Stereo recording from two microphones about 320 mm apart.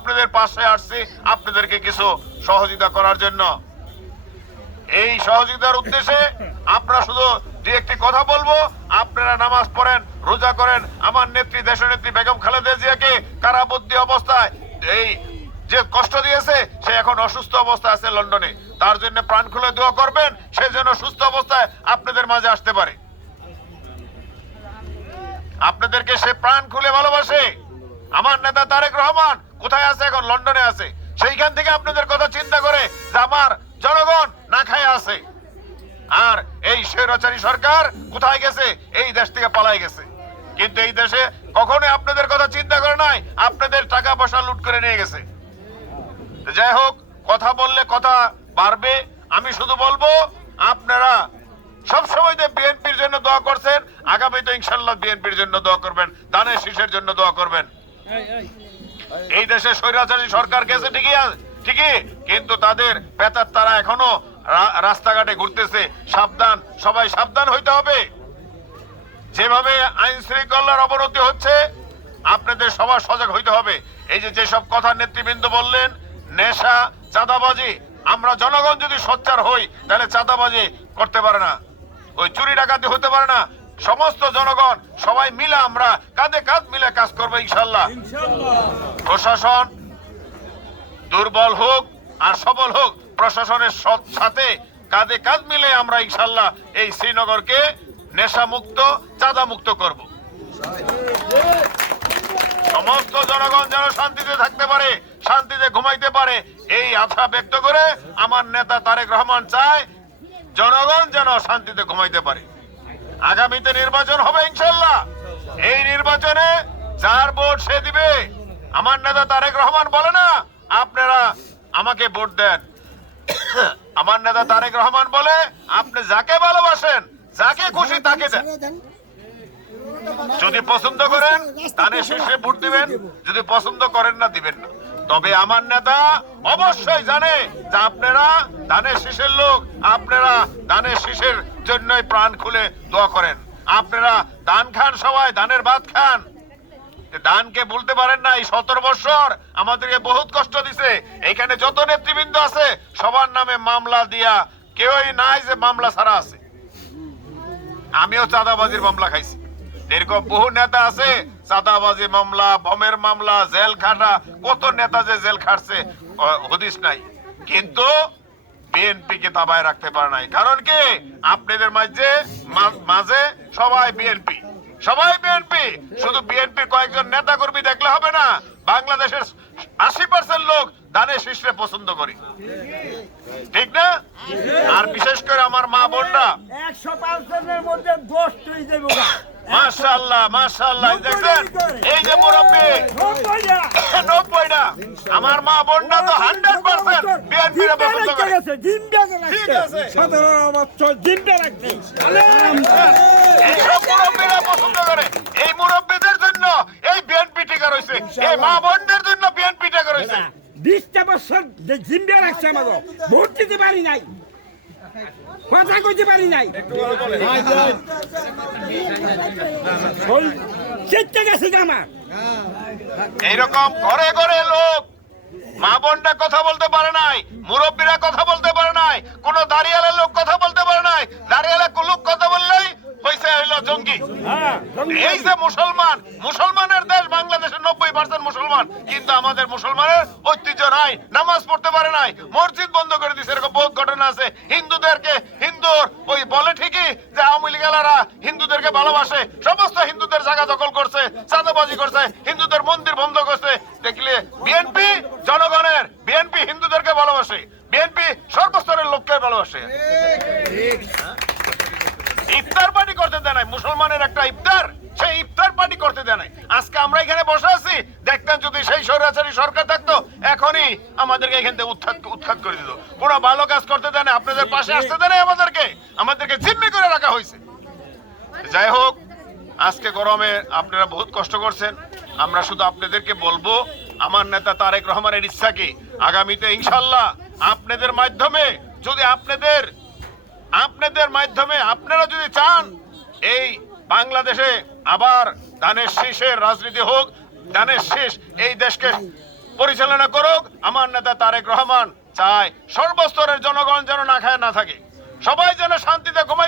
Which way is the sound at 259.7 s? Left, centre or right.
Right.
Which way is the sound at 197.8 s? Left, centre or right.
Centre.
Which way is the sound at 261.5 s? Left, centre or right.
Left.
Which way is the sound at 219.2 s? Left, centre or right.
Centre.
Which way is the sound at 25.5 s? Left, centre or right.
Centre.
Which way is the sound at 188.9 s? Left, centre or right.
Centre.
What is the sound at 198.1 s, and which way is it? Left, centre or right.
Speech, centre.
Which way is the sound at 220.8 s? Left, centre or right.
Right.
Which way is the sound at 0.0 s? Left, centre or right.
Centre.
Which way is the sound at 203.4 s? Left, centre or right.
Centre.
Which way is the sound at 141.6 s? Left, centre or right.
Centre.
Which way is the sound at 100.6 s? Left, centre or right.
Left.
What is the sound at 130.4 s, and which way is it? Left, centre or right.
A man's voice, centre.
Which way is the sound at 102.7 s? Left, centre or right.
Centre.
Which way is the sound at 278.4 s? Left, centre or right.
Centre.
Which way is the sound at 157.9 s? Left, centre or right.
Centre.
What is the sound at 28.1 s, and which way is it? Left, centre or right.
A man's voice, centre.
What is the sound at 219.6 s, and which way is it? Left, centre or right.
A man's voice, left.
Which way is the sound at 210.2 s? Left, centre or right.
Right.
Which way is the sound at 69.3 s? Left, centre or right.
Centre.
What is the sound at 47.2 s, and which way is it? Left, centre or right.
A man's voice, centre.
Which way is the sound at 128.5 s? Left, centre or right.
Right.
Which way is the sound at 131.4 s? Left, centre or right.
Right.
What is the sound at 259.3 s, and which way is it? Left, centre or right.
Speech, centre.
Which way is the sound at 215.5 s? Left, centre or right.
Right.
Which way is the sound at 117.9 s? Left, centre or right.
Centre.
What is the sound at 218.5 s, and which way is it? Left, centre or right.
Speech, left.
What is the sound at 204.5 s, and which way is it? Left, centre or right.
Speech, right.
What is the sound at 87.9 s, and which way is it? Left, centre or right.
A man's voice, centre.